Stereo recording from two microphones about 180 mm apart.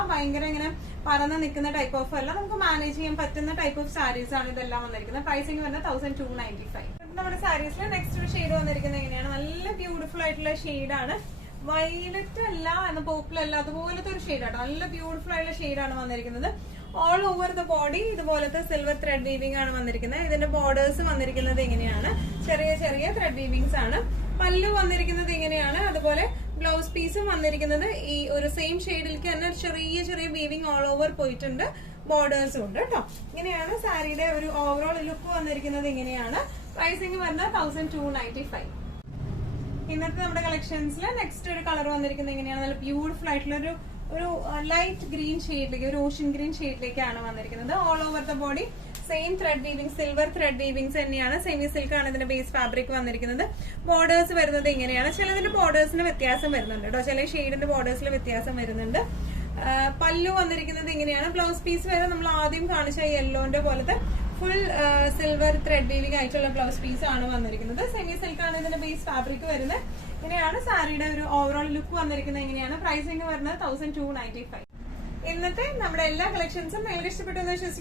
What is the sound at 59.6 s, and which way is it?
A woman's voice, 50° right (ahead or behind).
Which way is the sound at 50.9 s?
55° right (ahead or behind).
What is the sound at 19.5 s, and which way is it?
A woman's voice, 55° right (ahead or behind).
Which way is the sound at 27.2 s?
45° right (ahead or behind).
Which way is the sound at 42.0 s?
20° right (ahead or behind).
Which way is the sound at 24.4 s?
50° right (ahead or behind).